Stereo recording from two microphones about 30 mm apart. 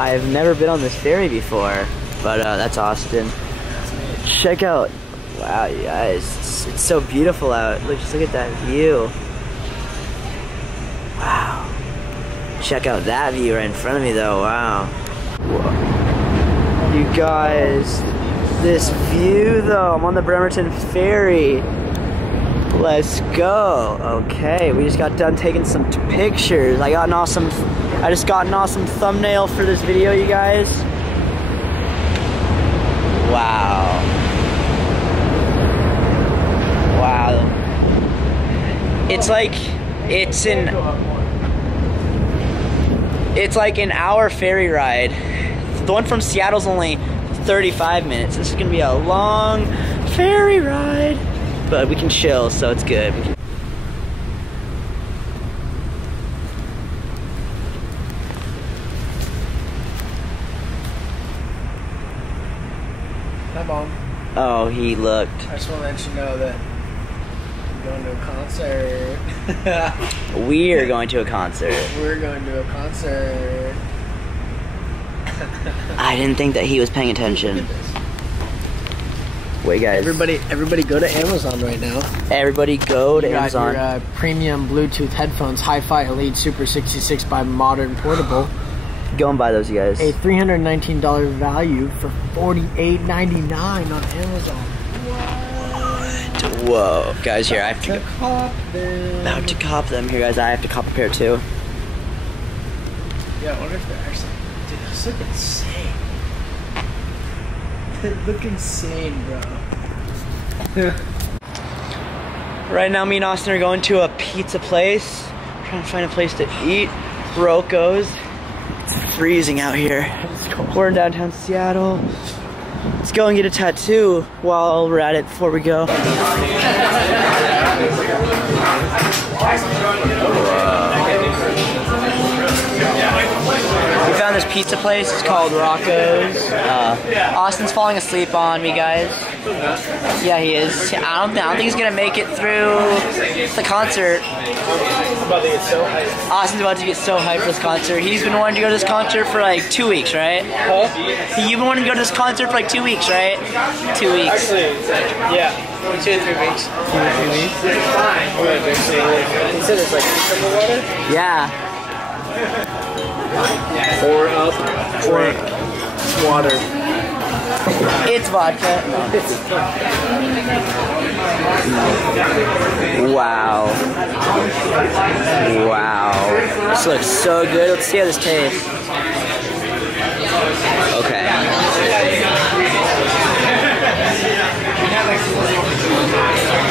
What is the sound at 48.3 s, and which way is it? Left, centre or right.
Speech, centre.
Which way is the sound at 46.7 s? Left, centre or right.
Centre.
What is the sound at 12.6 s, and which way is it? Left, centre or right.
Speech, centre.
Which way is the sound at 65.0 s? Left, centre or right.
Left.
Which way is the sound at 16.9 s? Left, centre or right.
Centre.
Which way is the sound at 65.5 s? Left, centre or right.
Centre.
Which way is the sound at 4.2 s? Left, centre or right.
Right.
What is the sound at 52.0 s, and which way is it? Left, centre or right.
Speech, right.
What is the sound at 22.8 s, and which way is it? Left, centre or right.
Speech, centre.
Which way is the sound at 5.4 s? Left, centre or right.
Centre.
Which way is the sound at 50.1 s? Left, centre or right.
Right.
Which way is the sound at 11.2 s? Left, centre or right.
Centre.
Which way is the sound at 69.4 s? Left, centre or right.
Centre.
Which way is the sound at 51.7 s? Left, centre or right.
Right.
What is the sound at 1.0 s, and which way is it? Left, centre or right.
Speech, centre.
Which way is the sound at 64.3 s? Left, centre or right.
Left.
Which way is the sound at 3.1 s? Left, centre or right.
Centre.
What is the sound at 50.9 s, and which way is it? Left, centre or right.
Speech, right.